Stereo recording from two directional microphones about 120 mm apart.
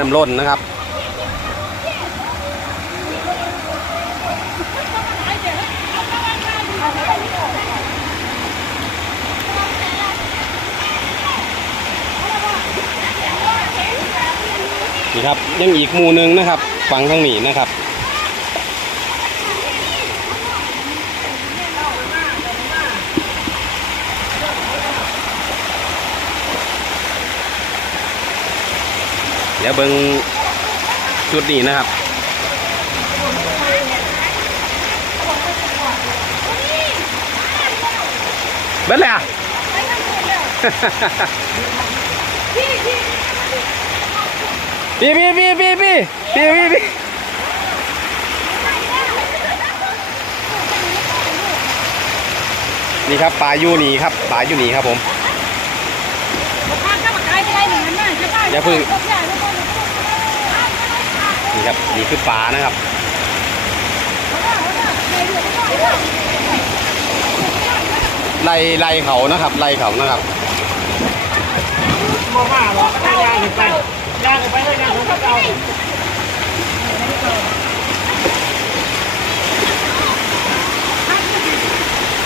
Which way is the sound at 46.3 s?
25° right (ahead or behind).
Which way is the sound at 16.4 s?
25° right (ahead or behind).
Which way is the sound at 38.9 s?
15° right (ahead or behind).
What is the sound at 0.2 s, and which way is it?
Speech, 20° right (ahead or behind).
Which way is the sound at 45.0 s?
35° right (ahead or behind).